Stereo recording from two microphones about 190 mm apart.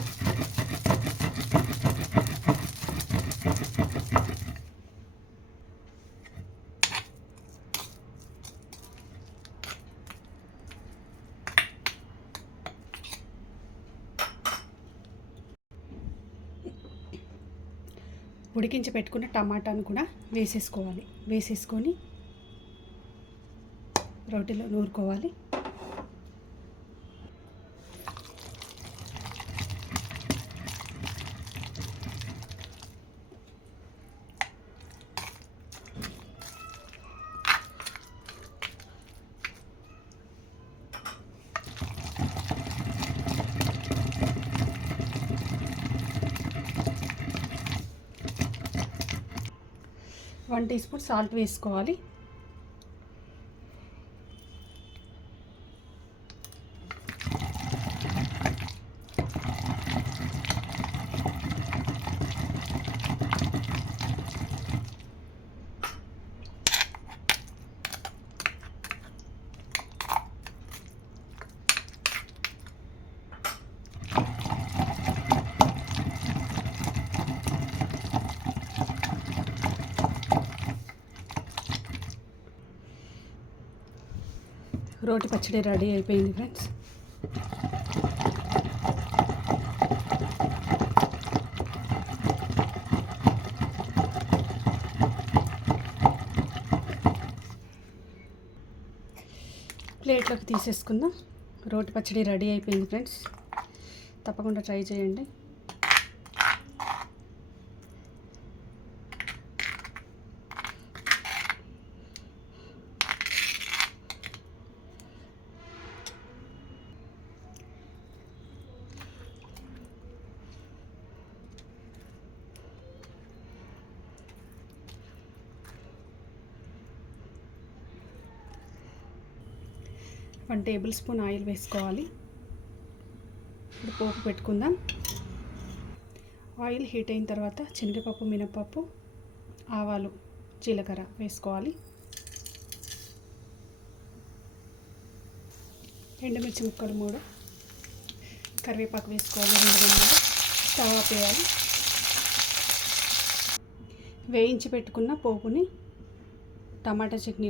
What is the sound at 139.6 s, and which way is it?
Speech, 40° left (ahead or behind).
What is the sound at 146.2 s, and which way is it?
Speech, 40° left (ahead or behind).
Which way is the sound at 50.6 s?
15° left (ahead or behind).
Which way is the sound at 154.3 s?
25° left (ahead or behind).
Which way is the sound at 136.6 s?
40° left (ahead or behind).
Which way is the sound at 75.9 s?
5° right (ahead or behind).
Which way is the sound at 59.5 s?
5° right (ahead or behind).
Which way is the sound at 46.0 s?
5° right (ahead or behind).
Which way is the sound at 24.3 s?
30° left (ahead or behind).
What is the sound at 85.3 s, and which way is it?
A woman's voice, 25° left (ahead or behind).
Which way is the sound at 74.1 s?
Centre (ahead or behind).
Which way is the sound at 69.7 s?
10° right (ahead or behind).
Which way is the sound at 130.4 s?
40° left (ahead or behind).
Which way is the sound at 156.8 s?
25° left (ahead or behind).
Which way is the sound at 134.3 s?
35° left (ahead or behind).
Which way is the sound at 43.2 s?
5° right (ahead or behind).